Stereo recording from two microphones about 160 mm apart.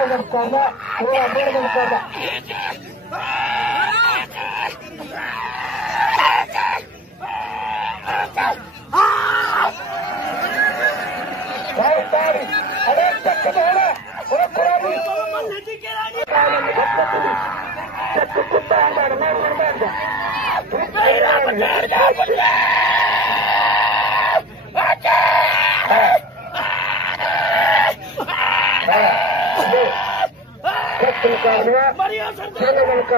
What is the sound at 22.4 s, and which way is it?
Goat, 25° left (ahead or behind).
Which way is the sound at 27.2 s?
20° left (ahead or behind).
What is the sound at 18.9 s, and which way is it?
Chatter, 45° right (ahead or behind).